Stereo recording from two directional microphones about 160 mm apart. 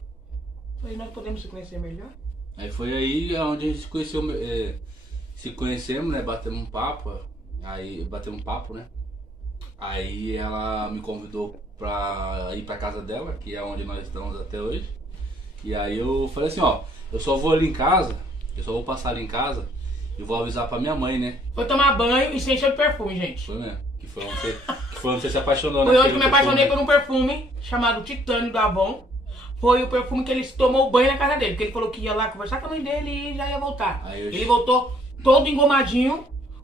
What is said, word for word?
Aí nós podemos se conhecer melhor? Aí foi aí onde a gente conheceu, é, se conhecemos, né? Batemos um papo, aí batemos um papo, né? Aí ela me convidou pra ir pra casa dela, que é onde nós estamos até hoje. E aí eu falei assim, ó, eu só vou ali em casa, eu só vou passar ali em casa e vou avisar pra minha mãe, né? Foi tomar banho e se encher de perfume, gente. Foi mesmo, que foi onde você, que foi onde você se apaixonou, né? Foi onde que me apaixonei por um perfume chamado Titânio da Avon. Foi o perfume que ele tomou banho na casa dele, porque ele falou que ia lá conversar com a mãe dele e já ia voltar. Aí eu... Ele voltou todo engomadinho,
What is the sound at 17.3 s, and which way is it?
Speech, 25° right (ahead or behind).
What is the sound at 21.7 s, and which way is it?
Speech, 5° left (ahead or behind).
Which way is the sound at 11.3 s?
25° right (ahead or behind).